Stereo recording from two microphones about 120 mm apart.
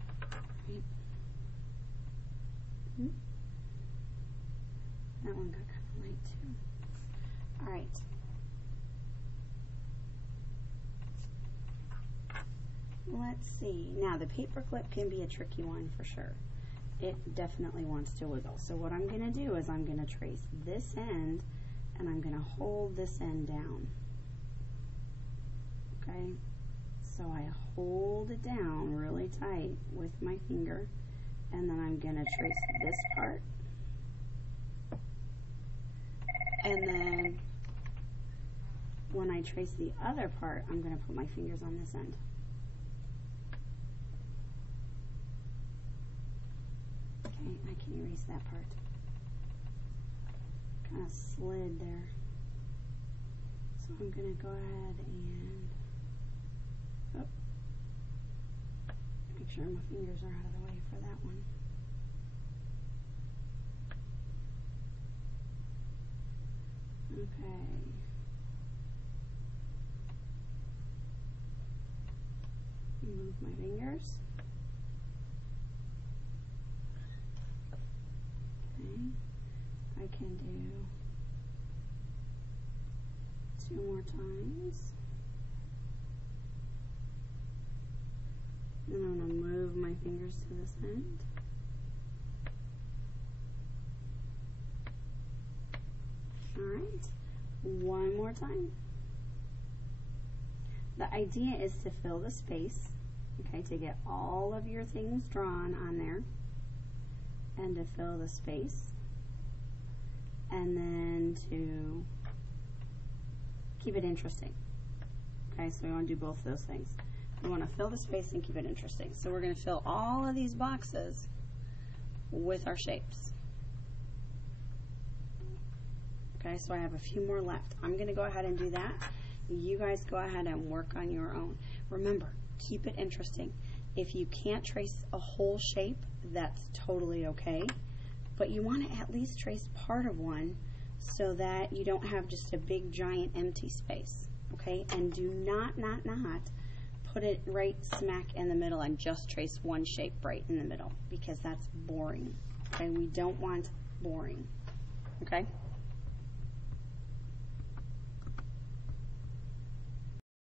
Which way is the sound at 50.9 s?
10° left (ahead or behind).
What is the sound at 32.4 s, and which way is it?
Speech, 20° right (ahead or behind).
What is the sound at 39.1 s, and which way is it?
A man's voice, 15° left (ahead or behind).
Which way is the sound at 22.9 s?
20° left (ahead or behind).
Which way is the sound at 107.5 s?
15° left (ahead or behind).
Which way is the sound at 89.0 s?
10° left (ahead or behind).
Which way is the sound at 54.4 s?
10° left (ahead or behind).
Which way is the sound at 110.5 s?
15° left (ahead or behind).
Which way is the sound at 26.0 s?
10° left (ahead or behind).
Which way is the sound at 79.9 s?
15° left (ahead or behind).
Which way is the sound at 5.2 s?
15° left (ahead or behind).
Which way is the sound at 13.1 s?
10° left (ahead or behind).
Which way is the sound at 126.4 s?
10° left (ahead or behind).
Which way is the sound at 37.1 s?
20° right (ahead or behind).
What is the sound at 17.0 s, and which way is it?
Speech, 15° left (ahead or behind).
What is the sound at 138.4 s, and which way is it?
A woman's voice, 10° left (ahead or behind).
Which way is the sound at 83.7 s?
10° left (ahead or behind).